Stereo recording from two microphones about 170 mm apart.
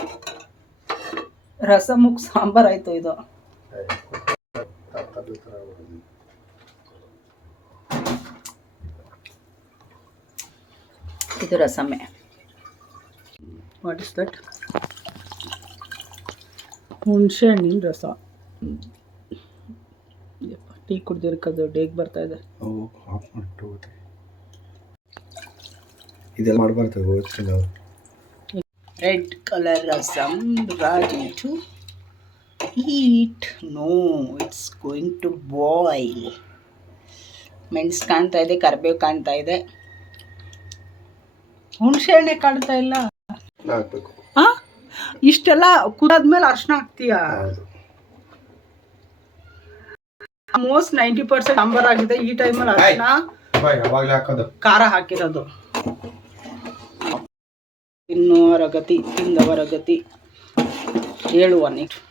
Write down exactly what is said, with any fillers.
ರಸಮುಕ್ ಸಾಂಬಾರ್ ಆಯ್ತು ಇದು. ಇದು ರಸಮೆ. What is that? ಹುಣಸೆ ಹಣ್ಣಿನ ರಸ. ಟೀ ಕುಡ್ದಿರ್ಕೋದು ಡೇಗ್ ಬರ್ತಾ ಇದೆ. ಇದೆಲ್ಲ ಮಾಡಬಾರ್ದು. Red colour rasam ready to eat. No, it's going to boil. ಮೆಣಸು ಕಾಣ್ತಾ ಇದೆ, ಕರಿಬೇವು ಕಾಣ್ತಾ ಇದೆ, ಹುಣಸೆ ಹಣ್ಣೆ ಕಾಣ್ತಾ ಇಲ್ಲ. ಹಾಂ, ಇಷ್ಟೆಲ್ಲ ಕುದಾದ್ಮೇಲೆ ಅರ್ಶಿನ ಹಾಕ್ತೀಯ? ಆಲ್ಮೋಸ್ಟ್ ನೈಂಟಿ ಪರ್ಸೆಂಟ್ ಸಾಂಬಾರ್ ಆಗಿದೆ. ಈ ಟೈಮಲ್ಲಿ ಅರ್ಶಿನ ಖಾರ ಹಾಕಿರೋದು. ತಿನ್ನುವರ ಗತಿ, ತಿಂದವರ ಗತಿ ಹೇಳುವ ನೀರು.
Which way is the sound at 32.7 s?
Centre (ahead or behind).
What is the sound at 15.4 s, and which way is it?
Drip, 50° left (ahead or behind).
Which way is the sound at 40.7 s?
5° left (ahead or behind).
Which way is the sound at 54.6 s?
Centre (ahead or behind).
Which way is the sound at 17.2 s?
30° right (ahead or behind).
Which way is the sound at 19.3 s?
35° right (ahead or behind).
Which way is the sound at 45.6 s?
25° left (ahead or behind).